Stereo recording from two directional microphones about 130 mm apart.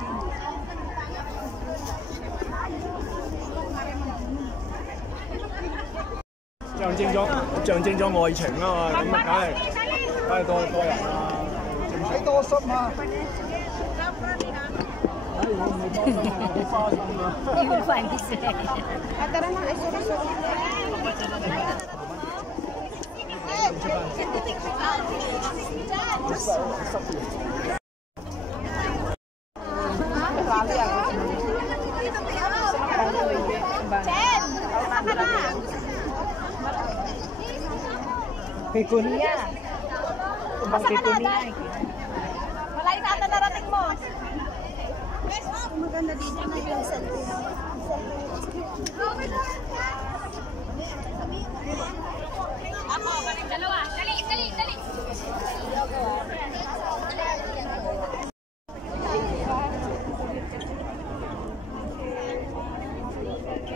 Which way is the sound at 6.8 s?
Centre (ahead or behind).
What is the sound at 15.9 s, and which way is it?
Speech, 15° left (ahead or behind).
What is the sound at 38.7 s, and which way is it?
Speech, 10° right (ahead or behind).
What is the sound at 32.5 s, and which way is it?
Chatter, 15° right (ahead or behind).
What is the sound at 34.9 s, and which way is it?
Chatter, 10° left (ahead or behind).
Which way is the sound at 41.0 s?
25° left (ahead or behind).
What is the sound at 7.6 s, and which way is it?
Speech, 5° left (ahead or behind).